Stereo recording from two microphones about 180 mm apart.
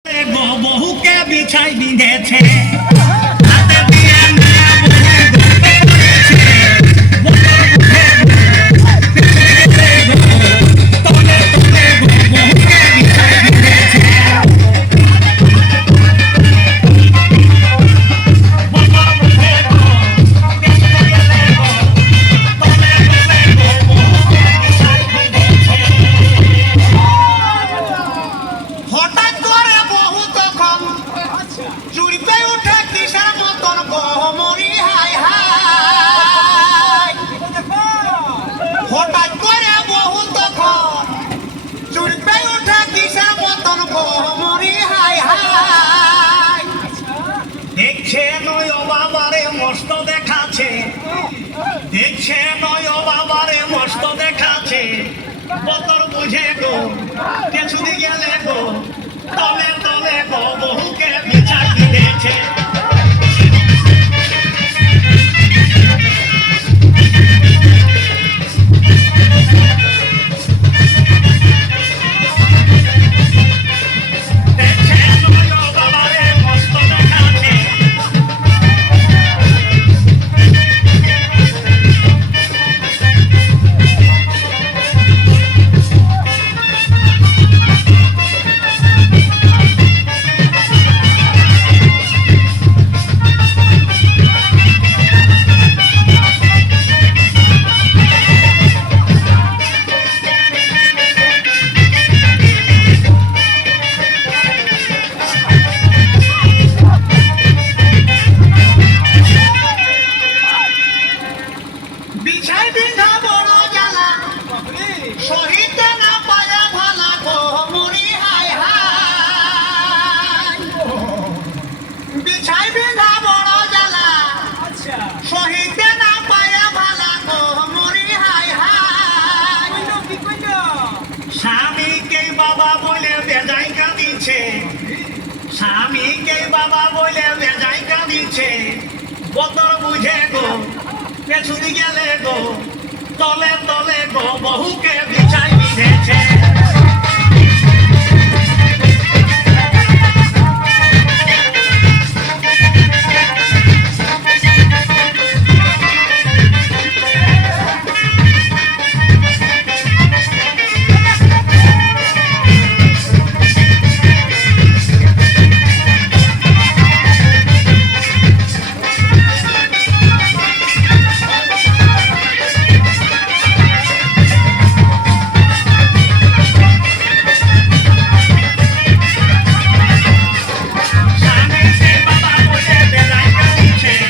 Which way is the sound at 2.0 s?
70° left (ahead or behind).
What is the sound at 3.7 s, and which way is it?
Music, 80° left.